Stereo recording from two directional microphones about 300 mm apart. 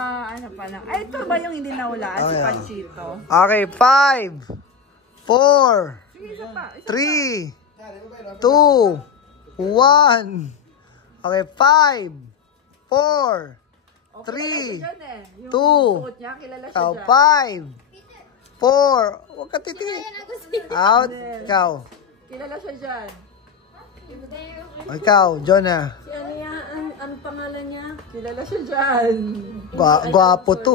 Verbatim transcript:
Uh, ano pa lang? Ay, ito ba yung hindi nahulaan? Oh, si yeah. Panchito. Okay, five, four, sige, isa pa, isa three, pa. two, one. Okay, five, four, okay, three, eh. two, oh, five, four. Huwag ka titingin. Out. Ikaw. Kilala siya dyan. O, ikaw, Jonah. Si ano yan? Ano pangalan niya? Kilala siya dyan. Gwapo to.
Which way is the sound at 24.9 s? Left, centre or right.
Centre.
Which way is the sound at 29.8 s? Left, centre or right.
Centre.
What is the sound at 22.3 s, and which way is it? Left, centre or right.
A woman's voice, centre.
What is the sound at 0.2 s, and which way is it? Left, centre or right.
A woman's voice, centre.